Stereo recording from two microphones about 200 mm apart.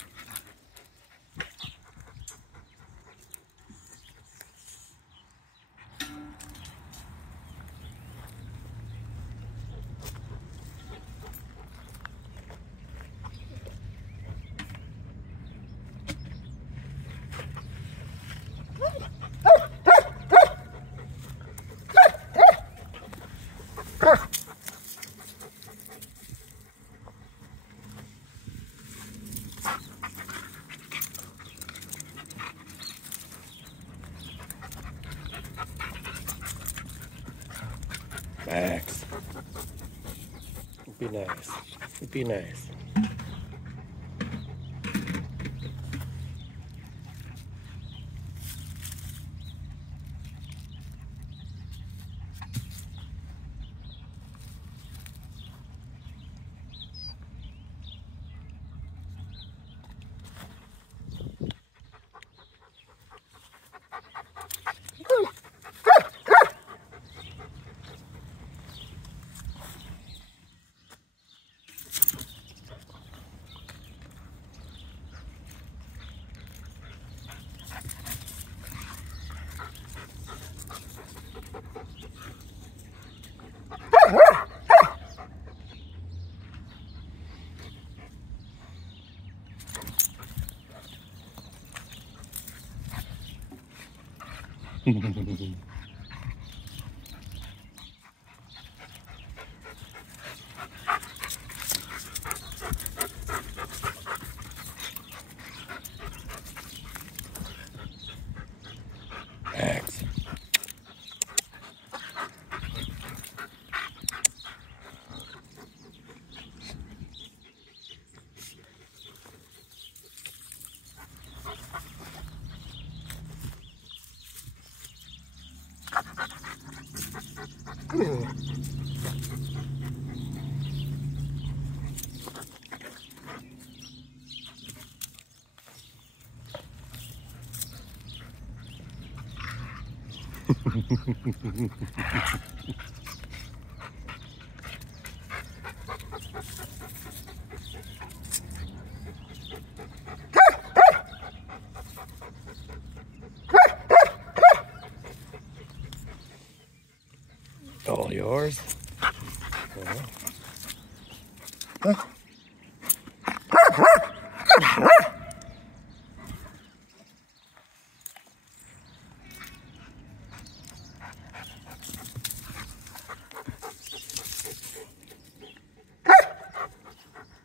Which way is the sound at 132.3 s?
20° right (ahead or behind).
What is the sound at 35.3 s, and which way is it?
Dog, 10° left (ahead or behind).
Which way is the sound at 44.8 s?
60° left (ahead or behind).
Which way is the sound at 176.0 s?
55° right (ahead or behind).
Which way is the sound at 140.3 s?
5° right (ahead or behind).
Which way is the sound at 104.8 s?
5° left (ahead or behind).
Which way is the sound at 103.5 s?
10° right (ahead or behind).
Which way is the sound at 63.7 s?
5° left (ahead or behind).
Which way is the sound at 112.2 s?
5° right (ahead or behind).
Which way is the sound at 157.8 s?
Centre (ahead or behind).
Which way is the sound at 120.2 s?
20° right (ahead or behind).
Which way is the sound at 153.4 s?
50° right (ahead or behind).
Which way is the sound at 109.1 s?
10° right (ahead or behind).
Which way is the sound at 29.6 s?
25° right (ahead or behind).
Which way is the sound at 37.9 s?
Centre (ahead or behind).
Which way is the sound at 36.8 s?
30° right (ahead or behind).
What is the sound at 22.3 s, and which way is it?
Dog, 30° left (ahead or behind).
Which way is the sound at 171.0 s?
5° left (ahead or behind).